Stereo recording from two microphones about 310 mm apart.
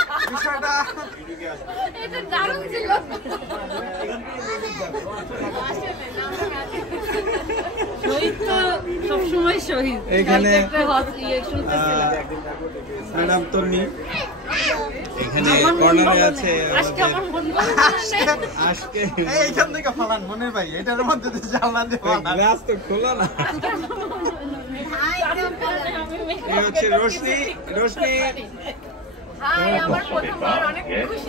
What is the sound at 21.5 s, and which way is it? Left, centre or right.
A woman's voice, centre.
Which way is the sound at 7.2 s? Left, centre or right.
Right.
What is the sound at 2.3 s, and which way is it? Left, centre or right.
Speech, centre.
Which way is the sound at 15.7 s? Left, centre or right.
Right.